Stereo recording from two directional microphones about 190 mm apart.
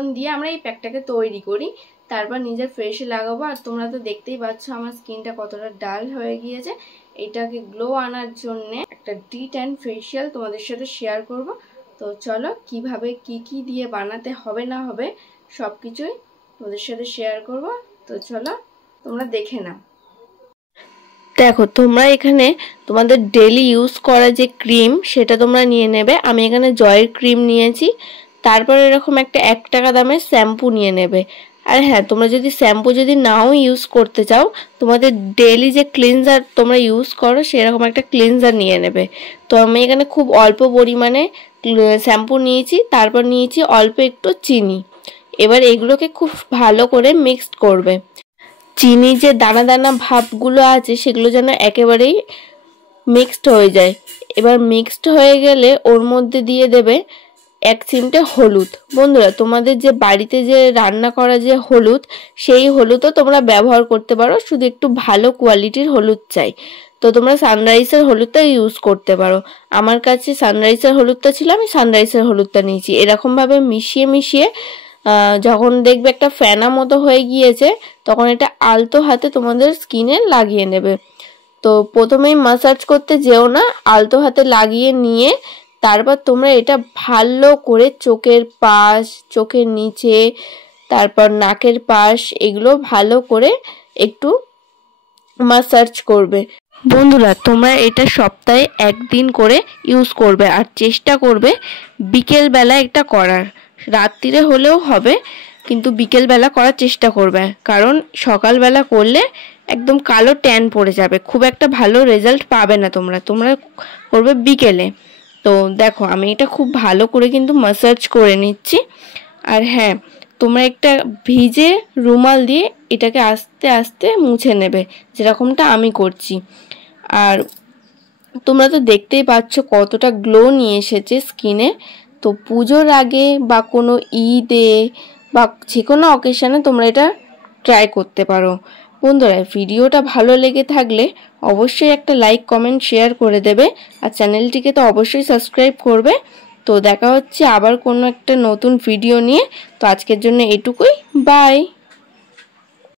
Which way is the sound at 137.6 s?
30° left (ahead or behind).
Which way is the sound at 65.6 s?
30° left (ahead or behind).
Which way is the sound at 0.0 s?
10° right (ahead or behind).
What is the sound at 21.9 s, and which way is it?
A woman's voice, 40° left (ahead or behind).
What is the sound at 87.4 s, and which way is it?
Speech, 20° left (ahead or behind).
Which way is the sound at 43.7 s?
30° left (ahead or behind).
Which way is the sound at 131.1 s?
25° left (ahead or behind).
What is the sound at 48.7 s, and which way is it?
A woman's voice, 45° left (ahead or behind).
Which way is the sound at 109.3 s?
40° left (ahead or behind).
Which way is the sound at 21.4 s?
40° left (ahead or behind).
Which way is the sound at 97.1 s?
60° left (ahead or behind).